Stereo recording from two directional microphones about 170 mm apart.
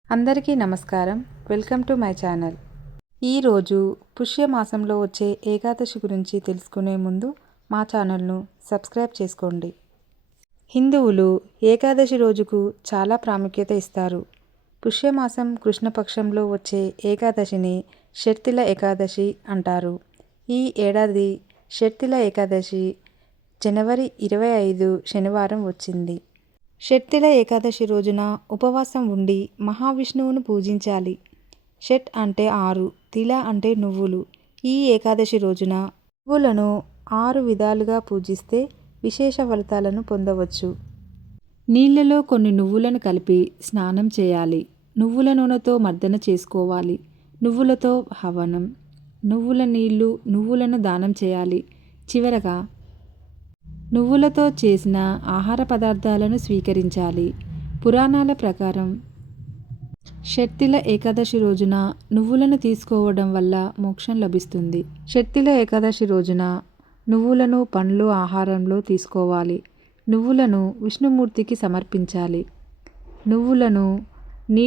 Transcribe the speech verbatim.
అందరికీ నమస్కారం, welcome to my channel. ఈరోజు పుష్యమాసంలో వచ్చే ఏకాదశి గురించి తెలుసుకునే ముందు మా ఛానల్ను సబ్స్క్రైబ్ చేసుకోండి. హిందువులు ఏకాదశి రోజుకు చాలా ప్రాముఖ్యత ఇస్తారు. పుష్యమాసం కృష్ణపక్షంలో వచ్చే ఏకాదశిని షట్తిల ఏకాదశి అంటారు. ఈ ఏడాది షట్తిల ఏకాదశి జనవరి ఇరవై ఐదు శనివారం వచ్చింది. షట్తిల ఏకాదశి రోజున ఉపవాసం ఉండి మహావిష్ణువును పూజించాలి. షట్ అంటే ఆరు, తిల అంటే నువ్వులు. ఈ ఏకాదశి రోజున నువ్వులను ఆరు విధాలుగా పూజిస్తే విశేష ఫలితాలను పొందవచ్చు. నీళ్లలో కొన్ని నువ్వులను కలిపి స్నానం చేయాలి. నువ్వుల నూనెతో మర్దన చేసుకోవాలి. నువ్వులతో హవనం, నువ్వుల నీళ్లు, నువ్వులను దానం చేయాలి. చివరగా నువ్వులతో చేసిన ఆహార పదార్థాలను స్వీకరించాలి. పురాణాల ప్రకారం షట్తిల ఏకాదశి రోజున నువ్వులను తీసుకోవడం వల్ల మోక్షం లభిస్తుంది. షట్తిల ఏకాదశి రోజున నువ్వులను పండ్లు ఆహారంలో తీసుకోవాలి. నువ్వులను విష్ణుమూర్తికి సమర్పించాలి. నువ్వులను నీ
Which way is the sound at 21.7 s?
25° right (ahead or behind).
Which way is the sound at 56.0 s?
40° right (ahead or behind).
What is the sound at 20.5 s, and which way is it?
Speech, centre (ahead or behind).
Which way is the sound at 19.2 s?
35° right (ahead or behind).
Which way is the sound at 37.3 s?
30° right (ahead or behind).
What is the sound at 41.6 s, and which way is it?
A woman's voice, 40° right (ahead or behind).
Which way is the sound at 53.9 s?
40° right (ahead or behind).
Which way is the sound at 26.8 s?
35° right (ahead or behind).